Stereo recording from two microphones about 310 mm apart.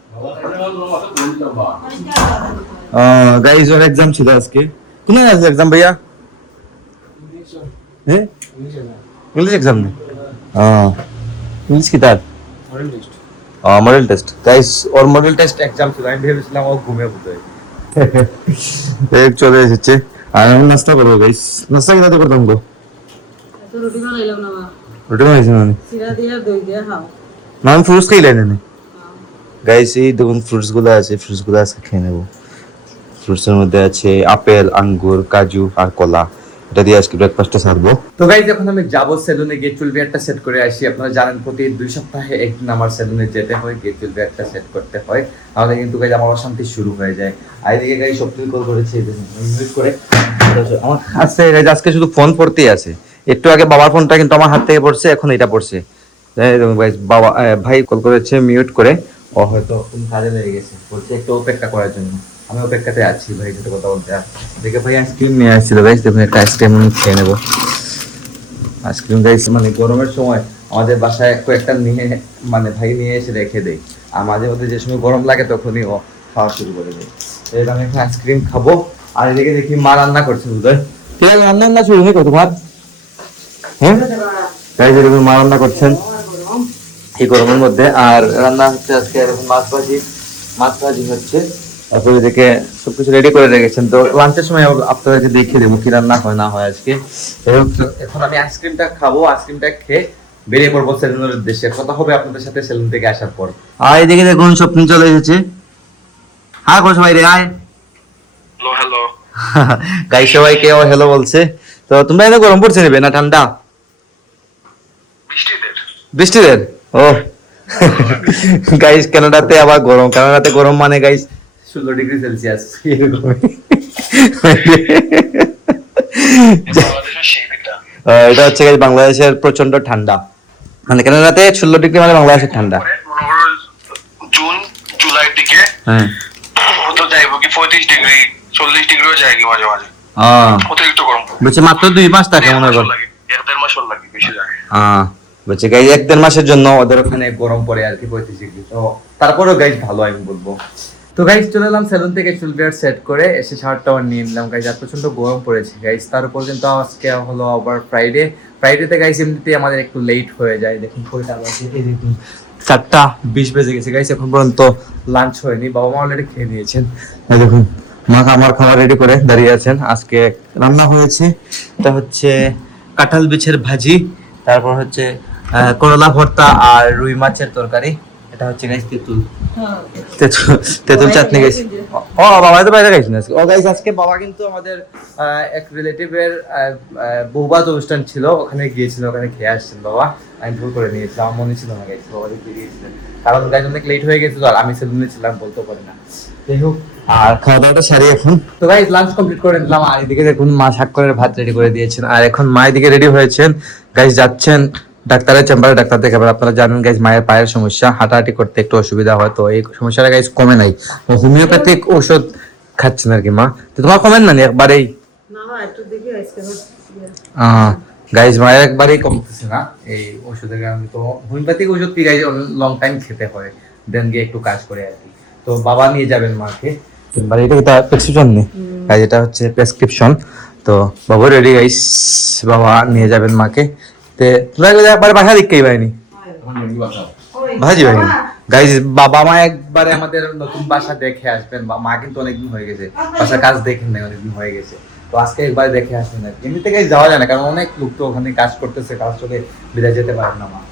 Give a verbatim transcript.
Guys ওর exam ছিল আজকে। কোথায় আছে एग्जाम ভাইয়া? হ্যাঁ ইংলিশ एग्जाम না। হ্যাঁ ইংলিশ কি তার মডেল টেস্ট। হ্যাঁ মডেল টেস্ট গাইস ওর মডেল টেস্ট एग्जाम ছিল। আমি ভেবেছিলাম ও ঘুমিয়ে পড়বে। এক চলে এসেছে আর আমি নাস্তা করব গাইস। নাস্তা কিভাবে করতাম গো? তো রুটি বানাইলাম না মা। রুটি বানাইছেন না? সিরা দিয়া দই দিয়া খাও। না আমি ফ্রুটস খাইলাই না। গাইস এই দেখুন ফ্রুটস গুলো আছে, ফ্রুটস গুলো আজকে খেয়ে নেব। ফ্রুটস এর মধ্যে আছে আপেল, আঙ্গুর, কাজু আর কলা। এটা দিয়ে আজকে ব্রেকফাস্টটা সারবো। তো গাইস এখন আমি যাব সেলুনে গিয়ে চুল বিয়ারটা সেট করে আসি। আপনারা জানেন প্রতি দুই সপ্তাহে একদিন আমার সেলুনে যেতে হয়, গিয়ে চুল বিয়ারটা সেট করতে হয়, তাহলে কিন্তু গাইস আমার অশান্তি শুরু হয়ে যায়। আর এদিকে গাইস সব কিছু কল করেছে দেখুন ইউজ করে আমার আছে গাইস আজকে শুধু ফোন পড়তেই আছে। একটু আগে বাবার ফোনটা কিন্তু আমার হাত থেকে পড়ছে, এখন এটা পড়ছে। গাইস বাবা ভাই কল করেছে মিউট করে, ও হয়তো কোন কাজে লেগে গেছে, বলছে একটু অপেক্ষা করার জন্য। আমি অপেক্ষাতে আছি ভাই সাথে কথা বলতে। দেখে ভাই আইসক্রিম নিয়ে আসছিল গাইস, দেখুন একটা আইসক্রিম খেয়ে নেবো। আইসক্রিম গাইস মানে গরমের সময় আমাদের বাসায় কয়েকটা নিয়ে মানে ভাই নিয়ে এসে রেখে দেয়, আর মাঝে মধ্যে যে সময় গরম লাগে তখনই ও খাওয়া শুরু করে দেয়। এই আমি একটা আইসক্রিম খাবো। আর এদিকে দেখি মা রান্না করছে বুঝলে। ঠিক আছে রান্না রান্না শুরু নেই তোমার? হ্যাঁ গাইস এরকম মা রান্না করছেন এই গরমের মধ্যে। আর রান্না হচ্ছে আজকে এরকম মাছ ভাজি, মাছ ভাজি হচ্ছে। তারপরে এদিকে সবকিছু রেডি করে রেখেছেন। তো লাঞ্চের সময় আপনাদেরকে দেখিয়ে দেবো কি রান্না হয় না হয় আজকে। এখন আমি আইসক্রিমটা খাবো, আইসক্রিমটা খেয়ে বেরিয়ে পড়বো সেলুনের উদ্দেশ্যে। কথা হবে আপনাদের সাথে সেলুন থেকে আসার পর। আর এদিকে দেখুন স্বপ্ন চলে এসেছে। হ্যাঁ কোন সবাই রে আয় হ্যালো হ্যালো গাইস সবাইকে ও হ্যালো বলছে। তো তোমরা এনে গরম পড়ছে নেবে না ঠান্ডা? বৃষ্টিদের বৃষ্টিদের ও গাইস কানাডাতে আবার গরম, কানাডাতে গরম মানে গাইস ষোলো ডিগ্রি সেলসিয়াস এরকম। এটা হচ্ছে গাইস বাংলাদেশের প্রচন্ড ঠান্ডা, মানে কানাডাতে ষোলো ডিগ্রি মানে বাংলাদেশের ঠান্ডা। জুন জুলাইয়ের দিকে হ্যাঁ তো যাইবো কি পঁয়ত্রিশ ডিগ্রি চল্লিশ ডিগ্রিও যায় কি মাঝে মাঝে। হ্যাঁ অতিরিক্ত গরম বলছে মাত্র দুই মাস থাকে মনে হয়, এক দেড় মাস লাগে বেশি যায়। হ্যাঁ বলছে গাইস এক দেড় মাসের জন্য ওদের ওখানে গরম পড়ে আর কি পঁয়ত্রিশ ডিগ্রি। তো তারপরেও গাইস ভালো আমি বলবো। তো গাইস চলে এলাম সেলুন থেকে চুল বিয়ার সেট করে এসে শার্টটাও নিয়ে নিলাম গাইস। আর প্রচন্ড গরম পড়েছে গাইস। তার উপর কিন্তু আজকে হলো আবার ফ্রাইডে। ফ্রাইডেতে গাইস এমনিতেই আমাদের একটু লেট হয়ে যায়। দেখুন কয়টা বাজে, এই দেখুন চারটা বিশ বেজে গেছে গাইস। এখন পর্যন্ত লাঞ্চ হয়নি, বাবা মা অলরেডি খেয়ে নিয়েছেন। এই দেখুন মা আমার খাবার রেডি করে দাঁড়িয়ে আছেন। আজকে রান্না হয়েছে তা হচ্ছে কাঁঠাল বিছের ভাজি, তারপর হচ্ছে করলা ভর্তা আর রুই মাছের তরকারি। এটা হচ্ছে গাইস তেঁতুল তেঁতুল তেঁতুল চাটনি গাইস। ও বাবা তো বাইরে গাইছেন আজকে। ও গাইস আজকে বাবা কিন্তু আমাদের এক রিলেটিভের বৌভাত অনুষ্ঠান ছিল, ওখানে গিয়েছিল, ওখানে খেয়ে আসছেন বাবা। আমি ভুল করে নিয়েছিলাম, আমার মনে ছিল না গাইস বাবা গিয়েছিলেন, কারণ গাইস অনেক লেট হয়ে গেছিল আর আমি সেলুনে ছিলাম বলতে পারি না। যাই হোক আর খাওয়া দাওয়াটা সারি এখন। তো গাইস লাঞ্চ কমপ্লিট করে নিলাম। আর এদিকে দেখুন মা শাক করে ভাত রেডি করে দিয়েছেন। আর এখন মা এদিকে রেডি হয়েছেন গাইস, যাচ্ছেন ডাক্তারের চেম্বারে ডাক্তার দেখাবেন। আপনারা জানেন গাইস মায়ের পায়ের সমস্যা, হাঁটাহাঁটি করতে একটু অসুবিধা হয়, তো এই সমস্যাটা গাইস কমে নাই। হোমিওপ্যাথিক ওষুধ খাচ্ছেন আর কি মা। তো তোমার কমেন না একবারেই? না না একটু দেখি আজকে হ্যাঁ গাইস মায়ের একবারেই কমতেছে না এই ওষুধের কারণে। তো হোমিওপ্যাথিক ওষুধ কি গাইস লং টাইম খেতে হয়, দেন গিয়ে একটু কাজ করে আর কি। তো বাবা নিয়ে যাবেন মাকে চেম্বারে। এটা এটা প্রেসক্রিপশন নেই গাইস, এটা হচ্ছে প্রেসক্রিপশন। তো বাবা রেডি গাইস, বাবা নিয়ে যাবেন মাকে। বাসা দিকেই বাইনি ভাজি ভাই গাইস, বাবা মা একবারে আমাদের নতুন বাসা দেখে আসবেন। মা কিন্তু অনেকদিন হয়ে গেছে বাসার কাজ দেখেন না, অনেকদিন হয়ে গেছে। তো আজকে একবার দেখে আসবেন আর কি। এমনিতে গাইস যাওয়া যায় না, কারণ অনেক লোক তো ওখানে কাজ করতেছে, কাজ চলে বিদায় যেতে পারেন না মা।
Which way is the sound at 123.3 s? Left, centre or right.
Centre.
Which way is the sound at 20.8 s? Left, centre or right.
Right.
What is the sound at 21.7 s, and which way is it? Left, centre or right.
Speech, right.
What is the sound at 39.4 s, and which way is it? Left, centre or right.
Speech, centre.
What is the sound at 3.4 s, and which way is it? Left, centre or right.
Speech, right.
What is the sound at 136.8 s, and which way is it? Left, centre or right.
A man's voice, centre.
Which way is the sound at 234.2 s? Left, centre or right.
Centre.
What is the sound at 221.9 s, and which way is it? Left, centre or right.
Speech, centre.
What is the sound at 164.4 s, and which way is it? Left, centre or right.
Speech, centre.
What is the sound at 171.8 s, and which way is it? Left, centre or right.
Speech, centre.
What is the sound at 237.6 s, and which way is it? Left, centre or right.
A man's voice, centre.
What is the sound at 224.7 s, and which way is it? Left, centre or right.
Speech, centre.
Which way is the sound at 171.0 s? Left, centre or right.
Right.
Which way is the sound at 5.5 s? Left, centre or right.
Centre.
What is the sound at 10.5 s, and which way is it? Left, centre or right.
Speech, centre.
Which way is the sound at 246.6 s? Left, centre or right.
Centre.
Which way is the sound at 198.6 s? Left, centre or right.
Centre.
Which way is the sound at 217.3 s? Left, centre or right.
Centre.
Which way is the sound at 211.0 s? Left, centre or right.
Right.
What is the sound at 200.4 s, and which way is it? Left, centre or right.
Speech, centre.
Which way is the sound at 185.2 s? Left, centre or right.
Centre.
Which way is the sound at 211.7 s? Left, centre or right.
Centre.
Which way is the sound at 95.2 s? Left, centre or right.
Right.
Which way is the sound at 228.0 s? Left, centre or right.
Centre.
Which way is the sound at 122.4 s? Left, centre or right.
Centre.